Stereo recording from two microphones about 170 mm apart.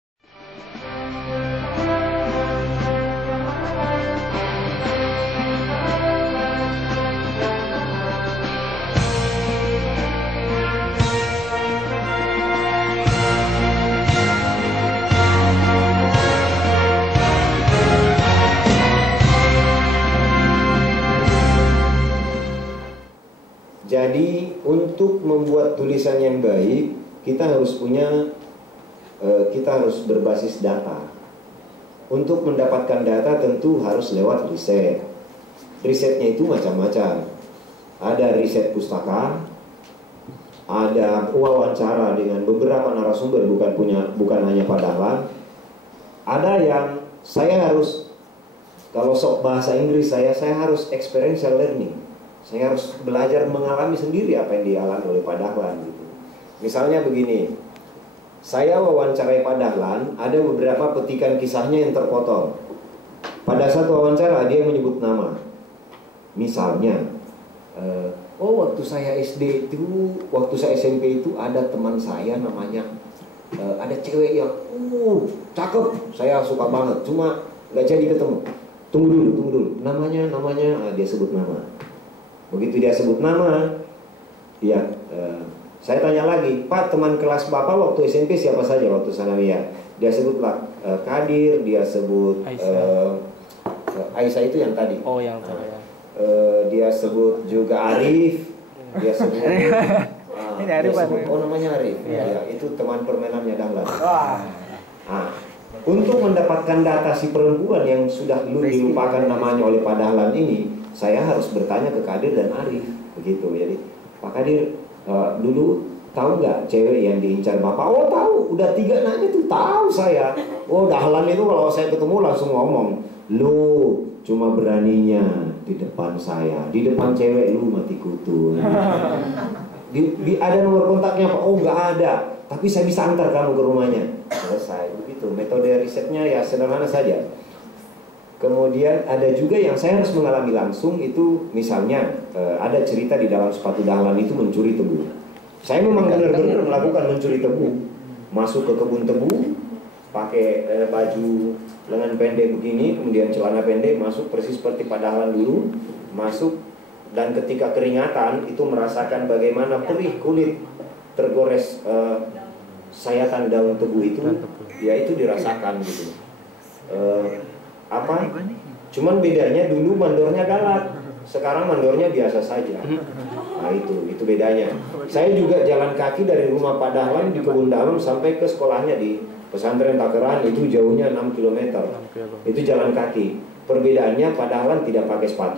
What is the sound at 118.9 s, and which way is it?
A man's voice, 5° right (ahead or behind).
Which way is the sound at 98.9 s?
5° right (ahead or behind).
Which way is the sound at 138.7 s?
5° right (ahead or behind).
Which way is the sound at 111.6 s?
5° right (ahead or behind).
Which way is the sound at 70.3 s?
5° right (ahead or behind).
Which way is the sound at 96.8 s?
5° right (ahead or behind).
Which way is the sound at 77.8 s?
5° right (ahead or behind).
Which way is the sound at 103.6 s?
25° right (ahead or behind).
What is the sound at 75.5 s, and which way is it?
Speech, 5° right (ahead or behind).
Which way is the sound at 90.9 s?
5° right (ahead or behind).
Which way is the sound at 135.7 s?
5° right (ahead or behind).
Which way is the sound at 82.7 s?
5° right (ahead or behind).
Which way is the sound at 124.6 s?
10° right (ahead or behind).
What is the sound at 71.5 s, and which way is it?
Speech, 25° right (ahead or behind).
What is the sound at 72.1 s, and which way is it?
Speech, 5° right (ahead or behind).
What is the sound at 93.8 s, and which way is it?
Speech, 5° right (ahead or behind).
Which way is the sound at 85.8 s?
5° right (ahead or behind).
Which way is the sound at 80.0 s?
5° right (ahead or behind).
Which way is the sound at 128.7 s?
10° right (ahead or behind).